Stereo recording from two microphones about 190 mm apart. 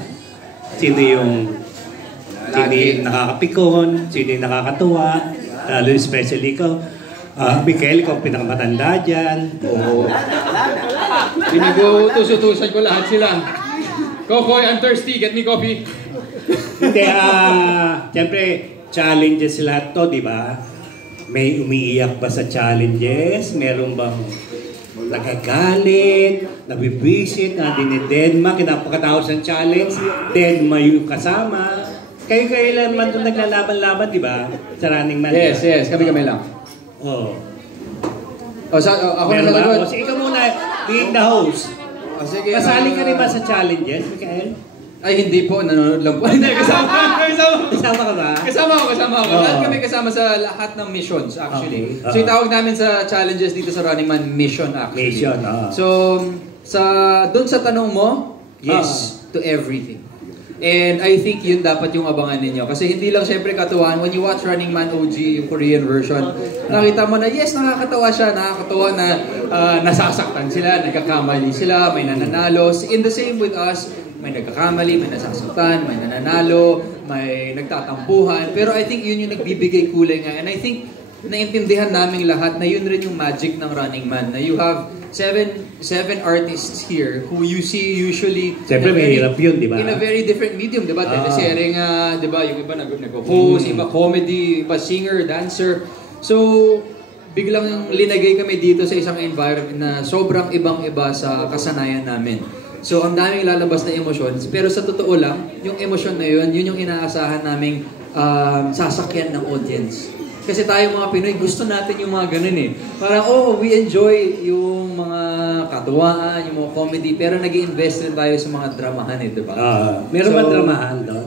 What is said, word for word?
Sino yung sino yung nakakapikon, sino yung nakakatuwa, lalo especially ikaw. Uh, Mikael, ikaw ang pinakamatanda dyan. Oo. Pinag-utos-utusan ko lahat sila. Kokoy, I'm thirsty. Get me coffee. Hindi, ah, siyempre, challenges lahat to, di ba? May umiiyak ba sa challenges? Meron bang nagagalit, nabibisit, na dinidedma, kinapakatawag sa challenge, Denma yung kasama. Kayo-kayo lang man doon naglalaban-laban, di ba? Sa Running Man. Yes, yes. Kami-kami lang. Oo. Oh. O, sa, oh, ako na sagot. O, ikaw muna, being the host. Oh, sige. Kasali ka rin ba sa challenges, Mikael? Ay, hindi po. Nanonood lang po. Hindi, kasama. Kasama. Kasama ka ba? Kasama ako, kasama ako. Oh. Lahat kami kasama sa lahat ng missions, actually. Okay. Uh-huh. So, itawag namin sa challenges dito sa Running Man, mission, actually. Mission, uh-huh. So, sa doon sa tanong mo, yes, uh, to everything. And I think yun dapat yung abangan ninyo. Kasi hindi lang syempre katuwaan. When you watch Running Man O G, yung Korean version, nakita mo na, yes, nakakatawa siya. Nakakatawa na uh, nasasaktan sila, nagkakamali sila, may nananalo. In the same with us, may nagkakamali, may nasasaktan, may nananalo, may nagtatampuhan. Pero I think yun yung nagbibigay kulay nga. And I think naintindihan namin lahat na yun rin yung magic ng Running Man. Na you have seven seven artists here who you see usually siyempre may hirap yun, di ba? In a very different medium, di ba? Ah. Teleserye nga, di ba? Yung iba nag-host, mm. iba comedy, iba singer, dancer. So, biglang linagay kami dito sa isang environment na sobrang ibang-iba sa kasanayan namin. So, ang daming lalabas na emosyon. Pero sa totoo lang, yung emosyon na yun, yun yung inaasahan naming um, sasakyan ng audience. Kasi tayo mga Pinoy, gusto natin yung mga ganun eh. Parang, oh, we enjoy yung mga katuwaan, yung mga comedy, pero nag-i-invest rin tayo sa mga dramahan eh, diba? Uh, meron so, ba dramahan doon?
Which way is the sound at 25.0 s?
55° left (ahead or behind).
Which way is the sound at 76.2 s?
55° left (ahead or behind).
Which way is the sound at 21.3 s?
55° left (ahead or behind).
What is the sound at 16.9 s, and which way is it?
A man's voice, 40° left (ahead or behind).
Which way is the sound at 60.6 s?
55° left (ahead or behind).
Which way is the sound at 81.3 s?
55° left (ahead or behind).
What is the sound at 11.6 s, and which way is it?
A man's voice, 55° left (ahead or behind).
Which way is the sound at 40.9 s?
60° left (ahead or behind).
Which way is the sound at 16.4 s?
55° left (ahead or behind).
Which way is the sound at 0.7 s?
15° left (ahead or behind).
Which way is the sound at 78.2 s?
55° left (ahead or behind).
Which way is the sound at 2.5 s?
15° left (ahead or behind).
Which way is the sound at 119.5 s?
55° left (ahead or behind).